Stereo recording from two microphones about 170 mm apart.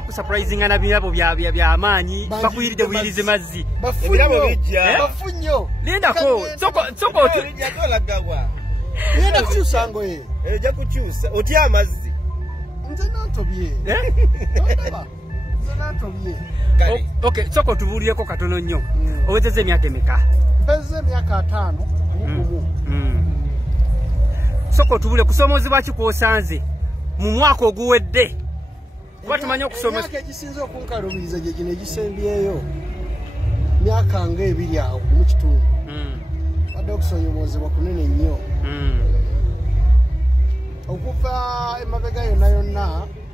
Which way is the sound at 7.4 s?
65° right (ahead or behind).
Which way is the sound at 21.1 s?
5° right (ahead or behind).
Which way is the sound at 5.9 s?
15° right (ahead or behind).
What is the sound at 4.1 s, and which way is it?
Speech, 55° right (ahead or behind).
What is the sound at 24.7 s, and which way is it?
Speech, 15° right (ahead or behind).